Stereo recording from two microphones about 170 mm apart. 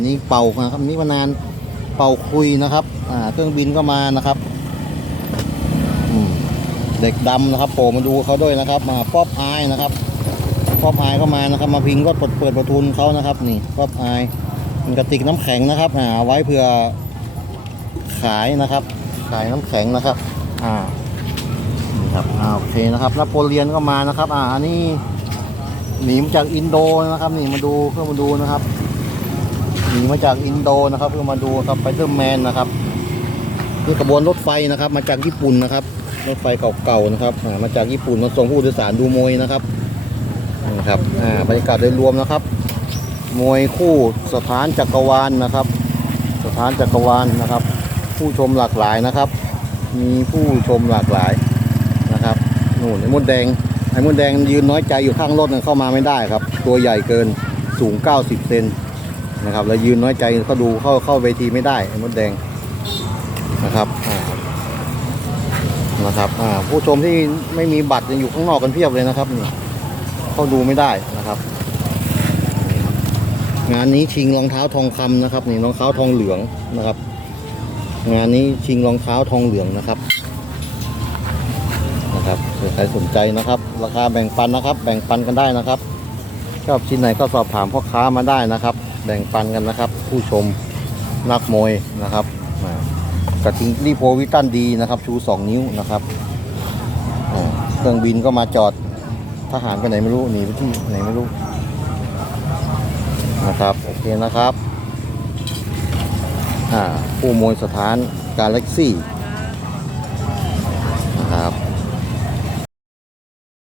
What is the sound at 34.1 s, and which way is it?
Speech, 40° left (ahead or behind).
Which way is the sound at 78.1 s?
40° left (ahead or behind).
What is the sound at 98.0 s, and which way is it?
A man's voice, 25° left (ahead or behind).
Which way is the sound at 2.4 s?
30° left (ahead or behind).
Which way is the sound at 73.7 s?
50° left (ahead or behind).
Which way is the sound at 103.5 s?
10° left (ahead or behind).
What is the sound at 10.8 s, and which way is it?
Speech, 45° left (ahead or behind).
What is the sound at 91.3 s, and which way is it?
Speech, 10° left (ahead or behind).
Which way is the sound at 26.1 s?
15° left (ahead or behind).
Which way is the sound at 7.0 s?
40° left (ahead or behind).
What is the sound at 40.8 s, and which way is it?
Speech, 30° left (ahead or behind).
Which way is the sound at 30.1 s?
15° left (ahead or behind).